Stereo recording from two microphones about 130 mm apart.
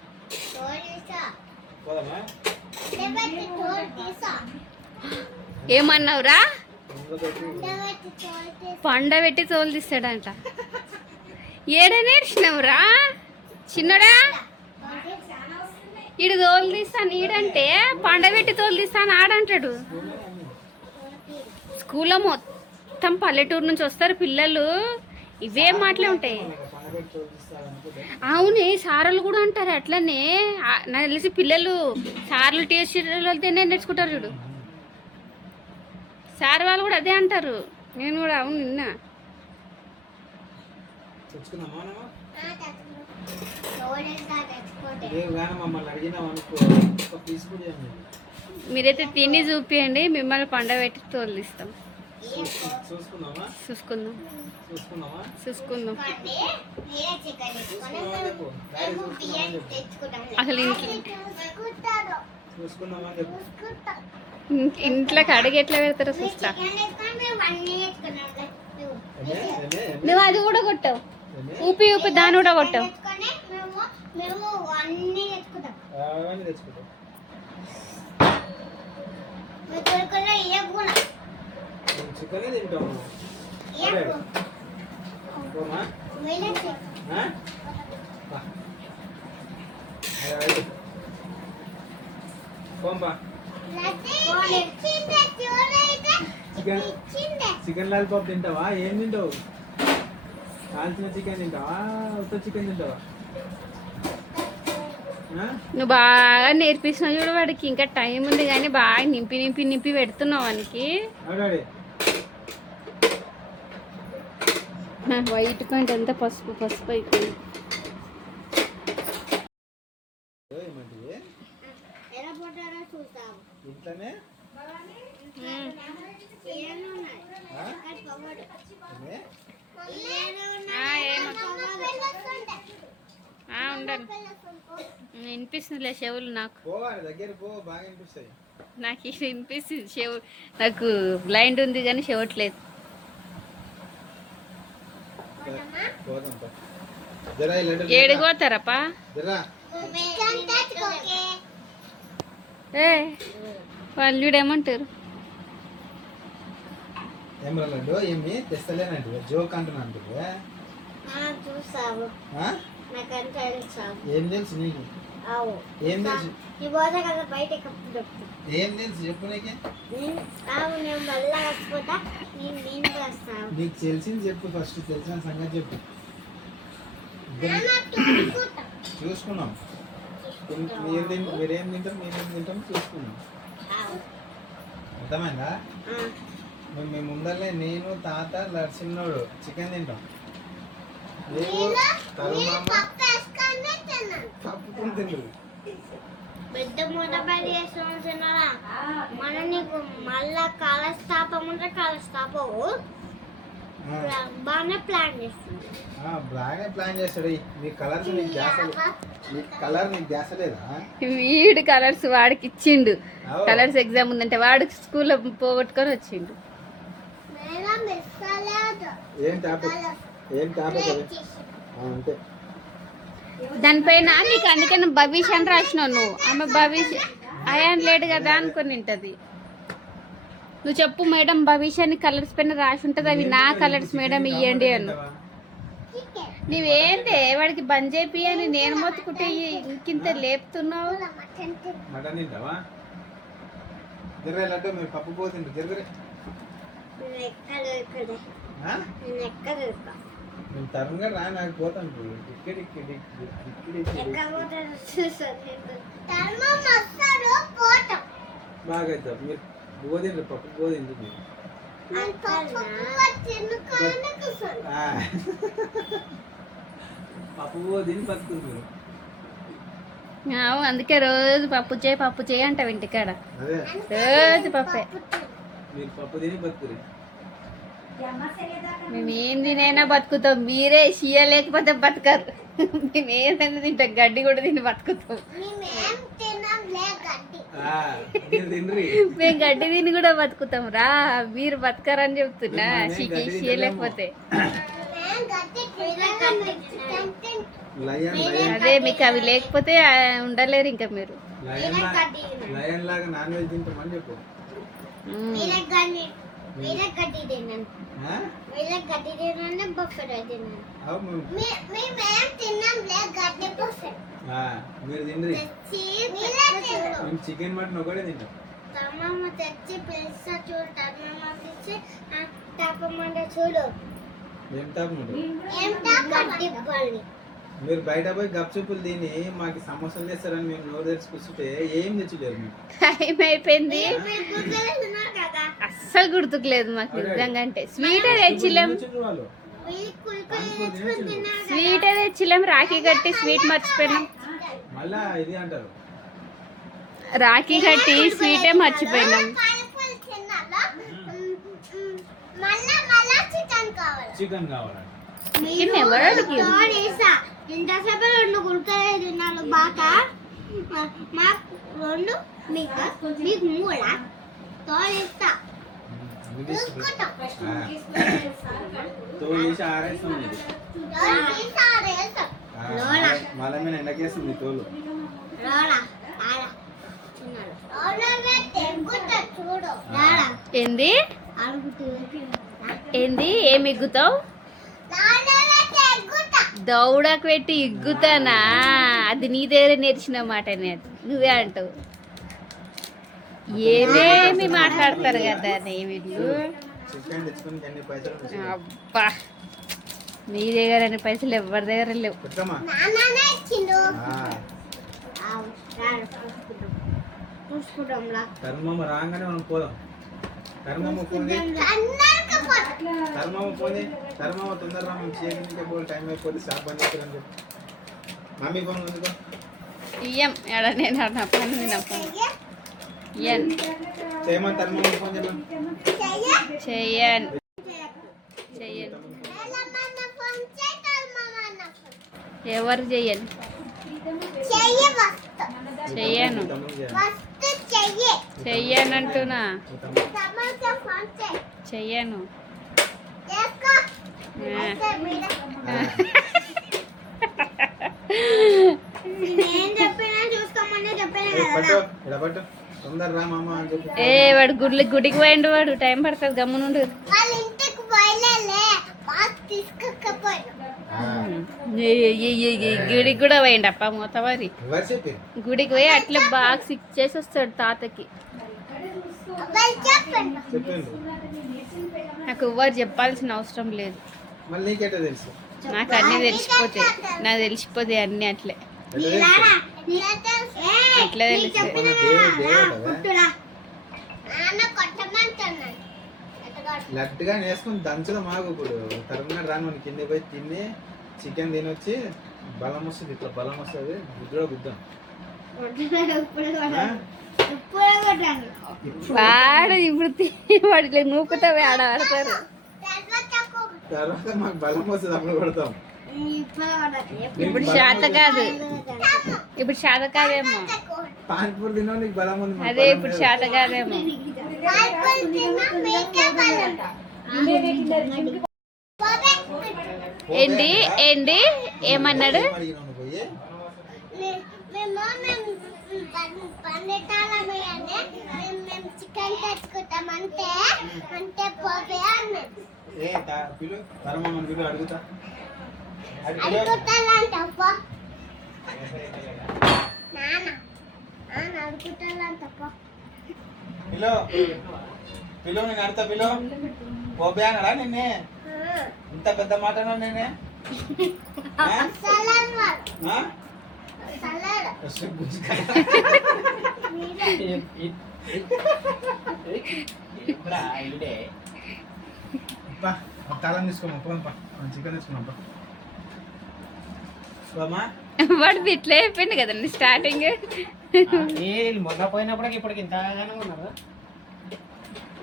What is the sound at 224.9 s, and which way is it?
A woman's voice, centre (ahead or behind).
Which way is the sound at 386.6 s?
Centre (ahead or behind).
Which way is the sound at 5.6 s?
30° right (ahead or behind).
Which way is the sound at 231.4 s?
15° right (ahead or behind).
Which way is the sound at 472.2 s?
5° left (ahead or behind).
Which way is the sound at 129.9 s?
80° right.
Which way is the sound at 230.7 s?
55° right (ahead or behind).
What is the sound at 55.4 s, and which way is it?
A woman's voice, 20° right (ahead or behind).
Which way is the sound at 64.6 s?
10° right (ahead or behind).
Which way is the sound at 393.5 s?
Centre (ahead or behind).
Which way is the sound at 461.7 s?
Centre (ahead or behind).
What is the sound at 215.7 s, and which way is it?
Speech, 10° right (ahead or behind).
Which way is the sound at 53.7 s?
15° right (ahead or behind).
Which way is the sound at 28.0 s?
20° right (ahead or behind).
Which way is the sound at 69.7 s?
20° left (ahead or behind).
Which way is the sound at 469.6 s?
5° left (ahead or behind).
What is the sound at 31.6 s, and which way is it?
Speech, centre (ahead or behind).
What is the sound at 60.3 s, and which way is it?
A woman's voice, 20° right (ahead or behind).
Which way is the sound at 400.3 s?
10° right (ahead or behind).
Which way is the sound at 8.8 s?
25° right (ahead or behind).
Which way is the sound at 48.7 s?
15° right (ahead or behind).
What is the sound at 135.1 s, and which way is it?
A woman's voice, 10° right (ahead or behind).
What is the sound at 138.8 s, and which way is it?
A woman's voice, 5° right (ahead or behind).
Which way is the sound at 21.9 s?
15° right (ahead or behind).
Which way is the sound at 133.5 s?
10° right (ahead or behind).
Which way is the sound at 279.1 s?
15° right (ahead or behind).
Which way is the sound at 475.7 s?
Centre (ahead or behind).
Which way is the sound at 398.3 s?
5° right (ahead or behind).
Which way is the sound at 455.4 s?
Centre (ahead or behind).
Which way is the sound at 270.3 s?
10° right (ahead or behind).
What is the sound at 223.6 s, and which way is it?
A woman's voice, 15° right (ahead or behind).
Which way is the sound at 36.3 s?
5° right (ahead or behind).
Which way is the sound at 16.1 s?
5° left (ahead or behind).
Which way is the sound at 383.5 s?
10° left (ahead or behind).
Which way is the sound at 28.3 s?
35° right (ahead or behind).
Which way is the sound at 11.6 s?
20° right (ahead or behind).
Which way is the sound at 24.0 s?
15° right (ahead or behind).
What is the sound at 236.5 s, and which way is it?
A woman's voice, 15° right (ahead or behind).